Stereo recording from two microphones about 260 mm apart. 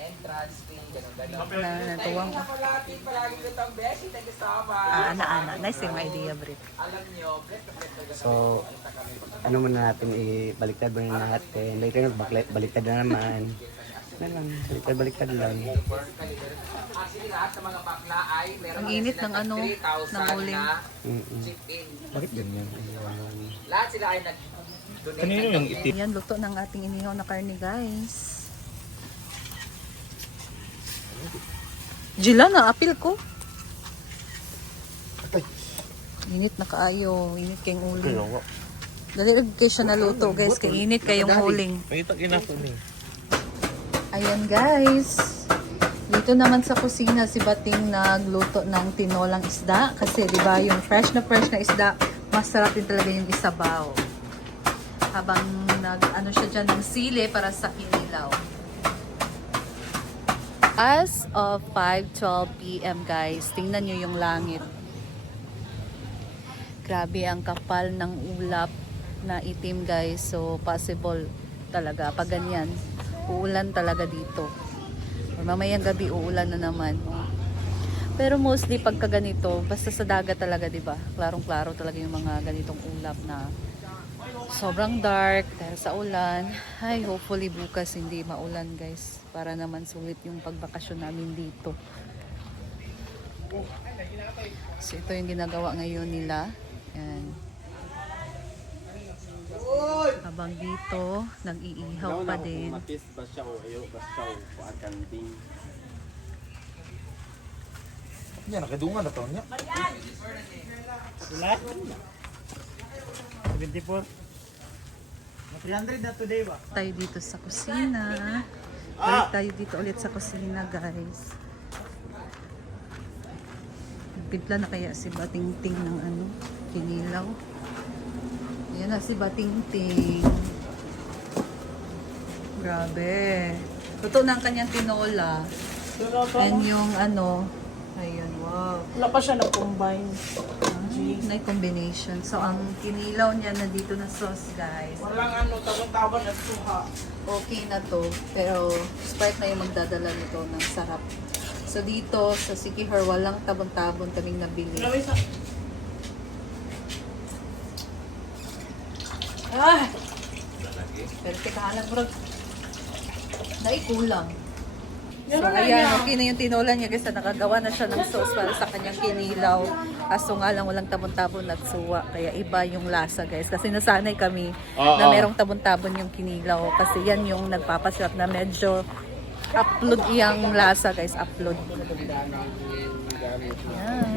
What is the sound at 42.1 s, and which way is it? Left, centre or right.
Speech, right.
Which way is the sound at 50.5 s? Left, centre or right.
Centre.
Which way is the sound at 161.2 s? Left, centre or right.
Centre.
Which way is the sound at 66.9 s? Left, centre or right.
Centre.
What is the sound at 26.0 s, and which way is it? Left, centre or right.
Speech, centre.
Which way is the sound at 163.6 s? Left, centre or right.
Centre.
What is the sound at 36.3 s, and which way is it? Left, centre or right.
Speech, centre.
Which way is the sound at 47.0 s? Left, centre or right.
Centre.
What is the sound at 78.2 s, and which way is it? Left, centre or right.
Speech, centre.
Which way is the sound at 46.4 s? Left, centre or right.
Centre.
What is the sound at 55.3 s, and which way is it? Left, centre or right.
A woman's voice, centre.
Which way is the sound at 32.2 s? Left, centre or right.
Centre.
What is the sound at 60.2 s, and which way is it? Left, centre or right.
A woman's voice, centre.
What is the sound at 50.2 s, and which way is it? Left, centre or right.
A woman's voice, centre.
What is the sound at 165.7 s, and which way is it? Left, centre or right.
Speech, centre.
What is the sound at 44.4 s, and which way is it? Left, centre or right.
Music, centre.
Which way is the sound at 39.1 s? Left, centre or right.
Centre.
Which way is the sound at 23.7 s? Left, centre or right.
Centre.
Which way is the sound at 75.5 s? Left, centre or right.
Centre.